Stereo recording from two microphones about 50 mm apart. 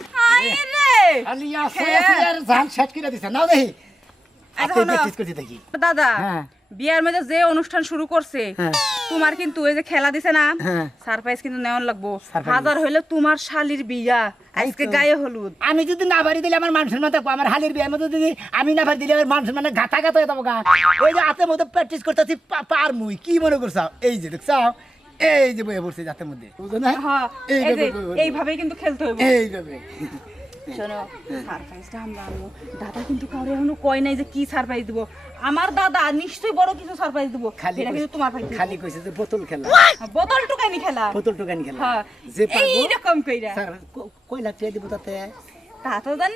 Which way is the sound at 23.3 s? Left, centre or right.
Centre.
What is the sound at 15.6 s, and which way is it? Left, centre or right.
Speech, right.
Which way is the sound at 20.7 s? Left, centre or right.
Centre.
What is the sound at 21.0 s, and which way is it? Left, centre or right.
Speech, right.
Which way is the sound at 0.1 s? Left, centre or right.
Centre.